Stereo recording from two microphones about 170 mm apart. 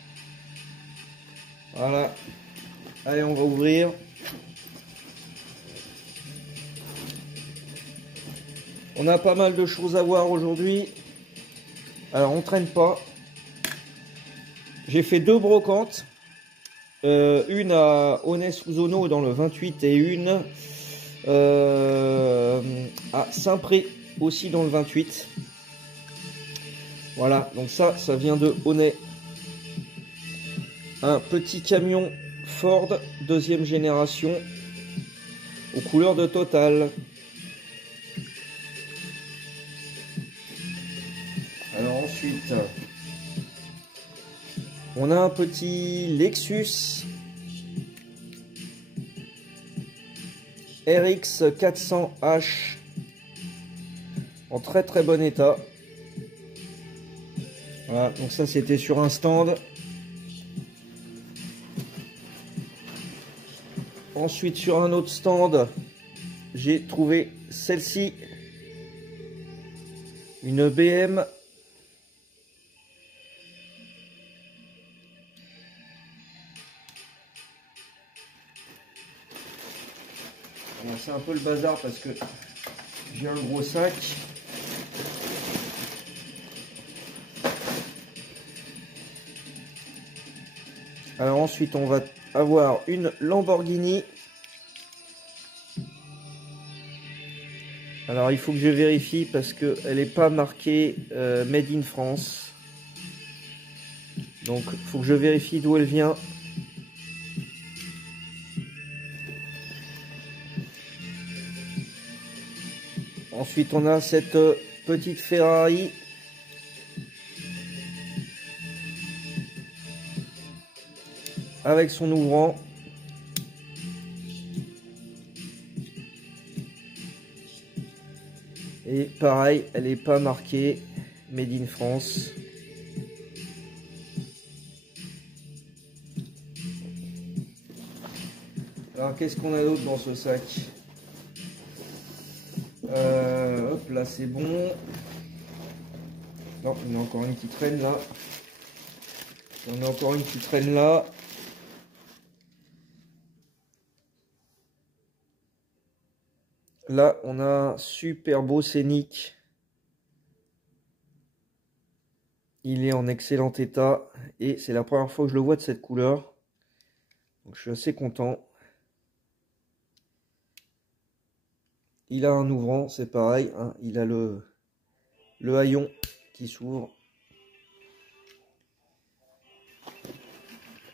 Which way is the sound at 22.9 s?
40° right (ahead or behind).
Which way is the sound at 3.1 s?
60° right (ahead or behind).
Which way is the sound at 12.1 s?
20° right (ahead or behind).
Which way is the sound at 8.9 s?
55° right (ahead or behind).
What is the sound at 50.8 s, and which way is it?
Speech, 20° right (ahead or behind).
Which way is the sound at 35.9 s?
35° right (ahead or behind).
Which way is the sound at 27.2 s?
40° right (ahead or behind).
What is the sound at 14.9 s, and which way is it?
Speech, 40° right (ahead or behind).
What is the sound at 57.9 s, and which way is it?
Speech, 45° right (ahead or behind).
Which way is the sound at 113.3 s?
15° right (ahead or behind).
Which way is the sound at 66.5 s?
15° right (ahead or behind).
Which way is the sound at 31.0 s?
25° right (ahead or behind).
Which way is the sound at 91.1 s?
15° right (ahead or behind).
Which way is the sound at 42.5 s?
60° right (ahead or behind).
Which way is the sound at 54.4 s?
15° right (ahead or behind).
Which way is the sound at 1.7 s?
40° right (ahead or behind).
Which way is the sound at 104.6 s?
15° right (ahead or behind).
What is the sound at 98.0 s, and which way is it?
Speech, 15° right (ahead or behind).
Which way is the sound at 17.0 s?
40° right (ahead or behind).